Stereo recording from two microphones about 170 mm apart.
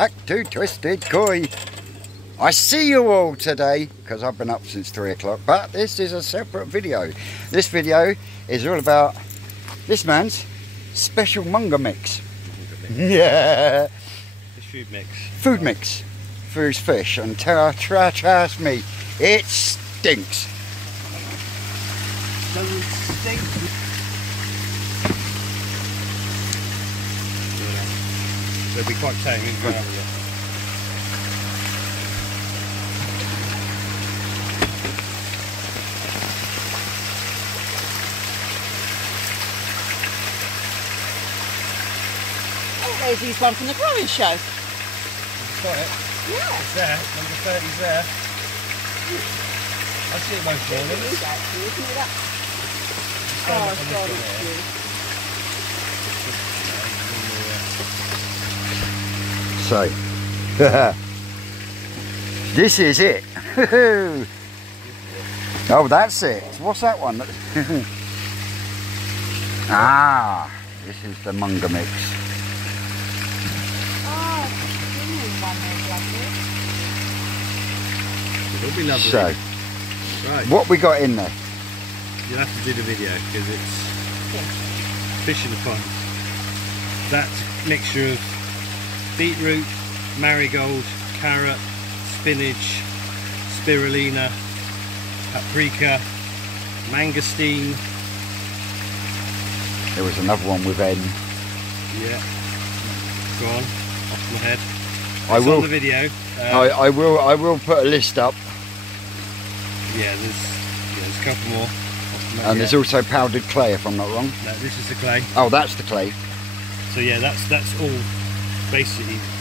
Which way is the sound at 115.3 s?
5° right (ahead or behind).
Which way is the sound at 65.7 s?
15° right (ahead or behind).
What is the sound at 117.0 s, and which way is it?
Speech, 55° right (ahead or behind).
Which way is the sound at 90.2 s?
70° right (ahead or behind).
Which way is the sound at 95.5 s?
80° right.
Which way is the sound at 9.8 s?
15° left (ahead or behind).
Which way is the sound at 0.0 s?
Centre (ahead or behind).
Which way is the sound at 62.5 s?
10° right (ahead or behind).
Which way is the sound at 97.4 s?
90° right.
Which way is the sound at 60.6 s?
15° right (ahead or behind).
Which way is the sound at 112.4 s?
Centre (ahead or behind).